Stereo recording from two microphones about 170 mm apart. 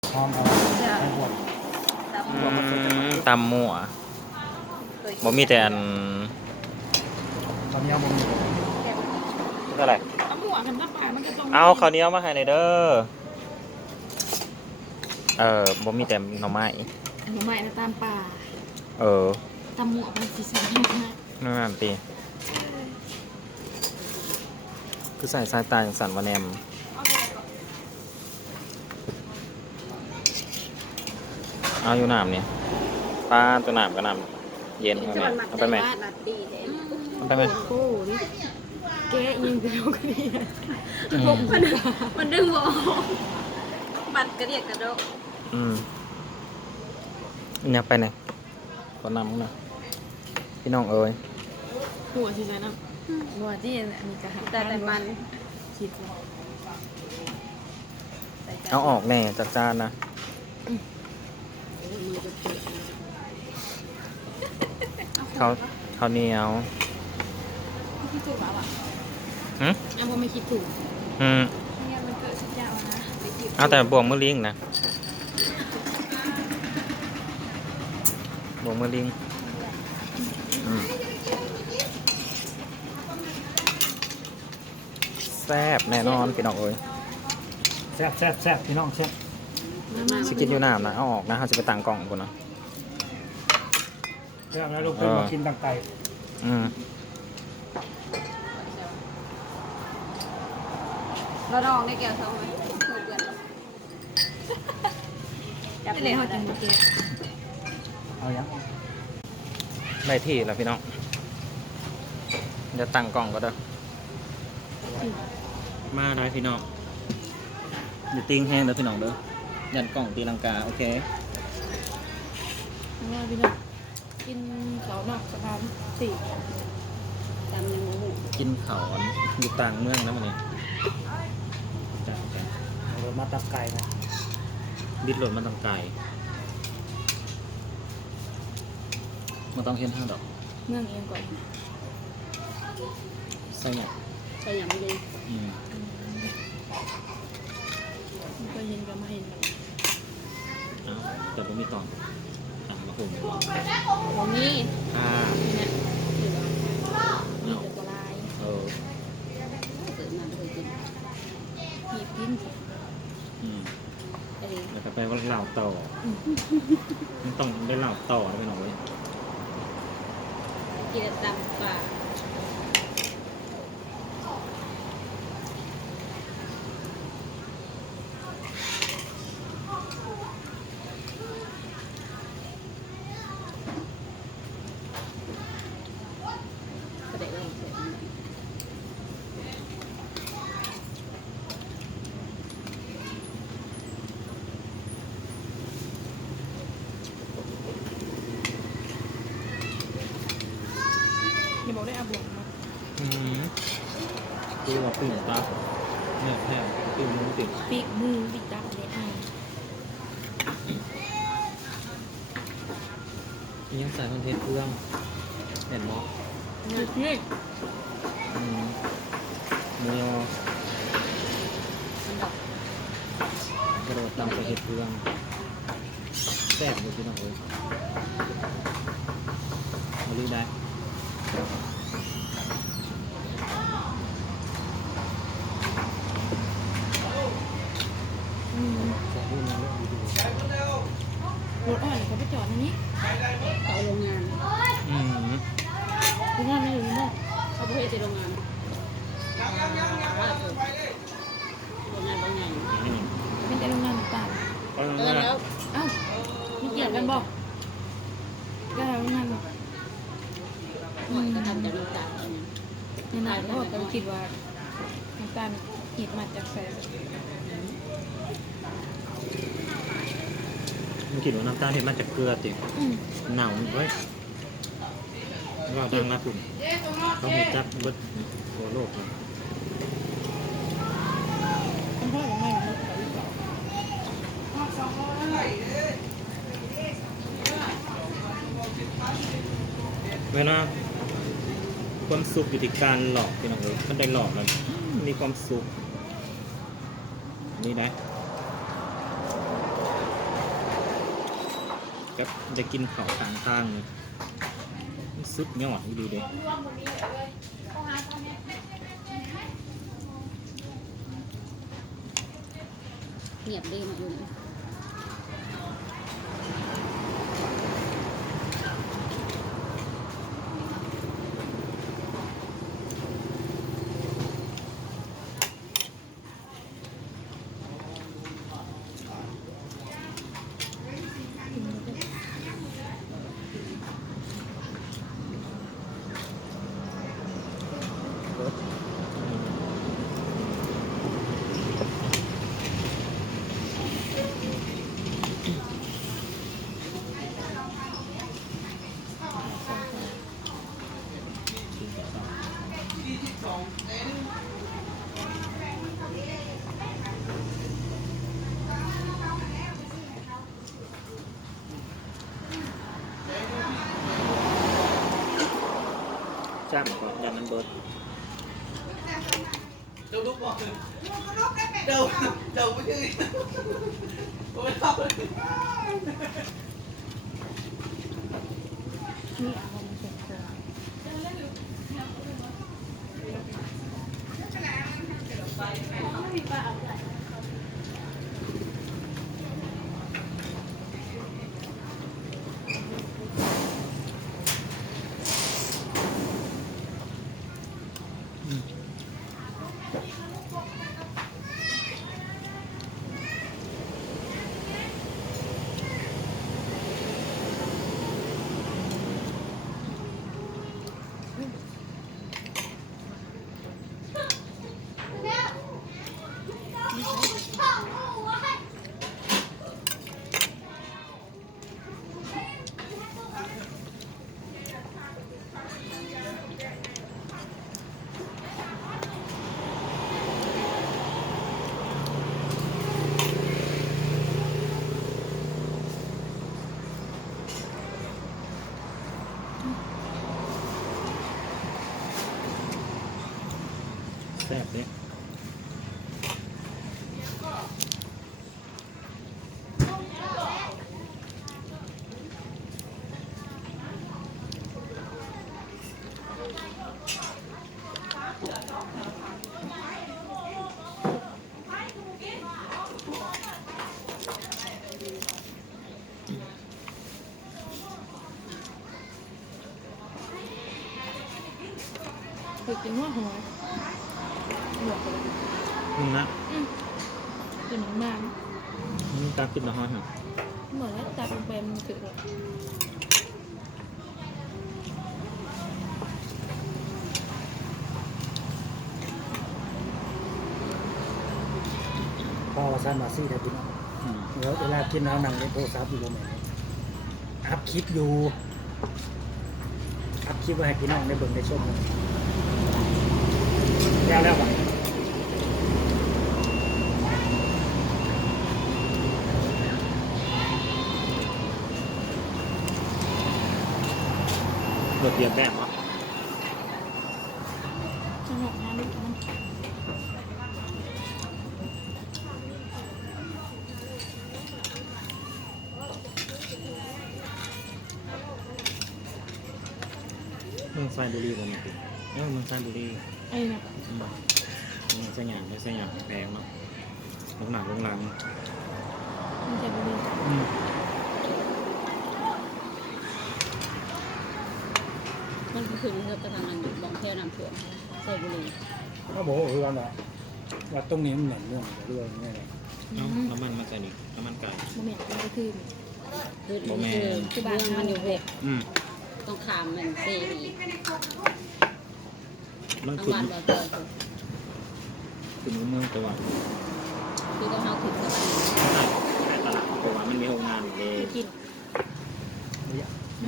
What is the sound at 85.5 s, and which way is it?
Speech, 15° left (ahead or behind).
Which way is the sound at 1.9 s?
15° left (ahead or behind).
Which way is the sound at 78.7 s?
5° left (ahead or behind).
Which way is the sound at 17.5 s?
45° right (ahead or behind).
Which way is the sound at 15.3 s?
15° left (ahead or behind).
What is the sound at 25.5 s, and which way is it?
Speech, 20° left (ahead or behind).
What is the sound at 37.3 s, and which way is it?
Speech, 30° left (ahead or behind).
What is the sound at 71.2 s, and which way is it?
Vehicle, 5° left (ahead or behind).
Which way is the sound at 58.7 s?
15° left (ahead or behind).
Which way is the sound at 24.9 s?
15° left (ahead or behind).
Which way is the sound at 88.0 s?
45° left (ahead or behind).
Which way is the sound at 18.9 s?
15° left (ahead or behind).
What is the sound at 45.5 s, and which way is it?
Speech, 30° left (ahead or behind).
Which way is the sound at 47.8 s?
20° left (ahead or behind).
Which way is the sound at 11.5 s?
5° left (ahead or behind).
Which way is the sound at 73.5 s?
5° left (ahead or behind).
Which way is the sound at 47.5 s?
15° left (ahead or behind).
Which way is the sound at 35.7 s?
40° right (ahead or behind).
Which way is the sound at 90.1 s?
20° left (ahead or behind).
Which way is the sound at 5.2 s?
Centre (ahead or behind).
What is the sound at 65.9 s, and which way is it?
Speech, 10° left (ahead or behind).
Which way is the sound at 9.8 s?
10° right (ahead or behind).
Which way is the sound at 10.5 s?
40° right (ahead or behind).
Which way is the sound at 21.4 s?
10° left (ahead or behind).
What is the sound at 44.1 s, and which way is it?
Speech, centre (ahead or behind).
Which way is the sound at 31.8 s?
10° left (ahead or behind).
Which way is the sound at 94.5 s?
35° left (ahead or behind).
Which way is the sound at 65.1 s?
20° left (ahead or behind).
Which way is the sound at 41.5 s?
15° right (ahead or behind).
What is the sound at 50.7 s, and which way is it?
Speech, 20° left (ahead or behind).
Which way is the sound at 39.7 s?
35° right (ahead or behind).